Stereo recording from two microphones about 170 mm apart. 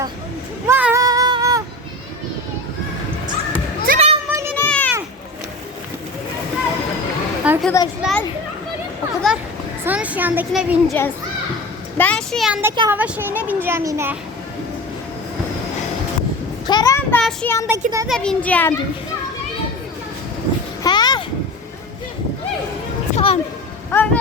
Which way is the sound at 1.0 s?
20° right (ahead or behind).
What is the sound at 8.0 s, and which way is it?
Children playing, 5° right (ahead or behind).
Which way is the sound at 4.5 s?
10° left (ahead or behind).